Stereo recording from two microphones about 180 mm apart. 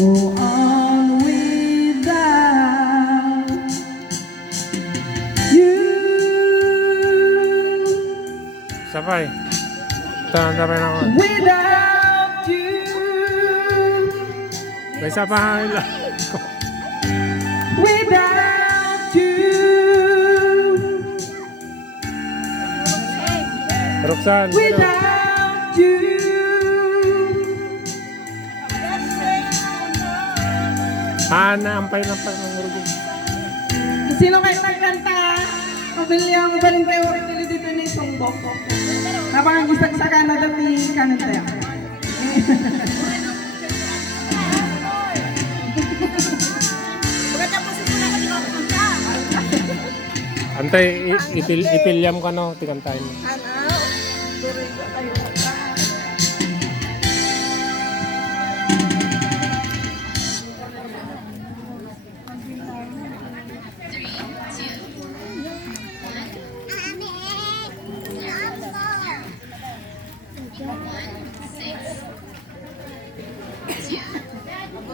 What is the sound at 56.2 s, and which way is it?
Music, 75° left (ahead or behind).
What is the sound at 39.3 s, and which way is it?
A woman's voice, 75° left (ahead or behind).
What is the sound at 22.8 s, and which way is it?
Music, 75° left (ahead or behind).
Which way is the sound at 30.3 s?
70° left (ahead or behind).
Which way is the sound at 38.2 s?
75° left (ahead or behind).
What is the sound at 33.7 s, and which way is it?
Music, 75° left (ahead or behind).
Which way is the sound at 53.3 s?
65° left (ahead or behind).